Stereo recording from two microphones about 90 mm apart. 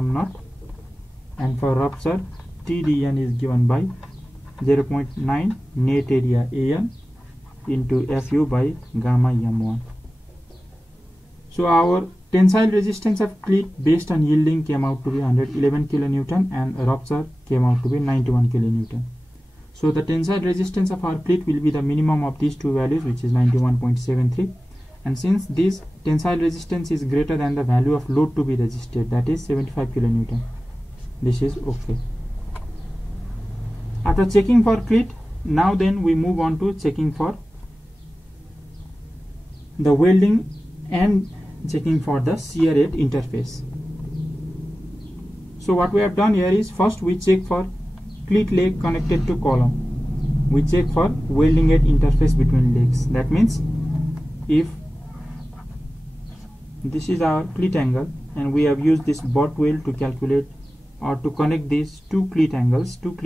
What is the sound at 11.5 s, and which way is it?
Speech, 5° left (ahead or behind).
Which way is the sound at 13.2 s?
35° left (ahead or behind).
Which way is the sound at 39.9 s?
5° left (ahead or behind).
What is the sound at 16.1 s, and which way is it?
Speech, 30° left (ahead or behind).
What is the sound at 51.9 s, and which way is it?
Speech, 10° left (ahead or behind).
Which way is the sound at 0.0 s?
5° left (ahead or behind).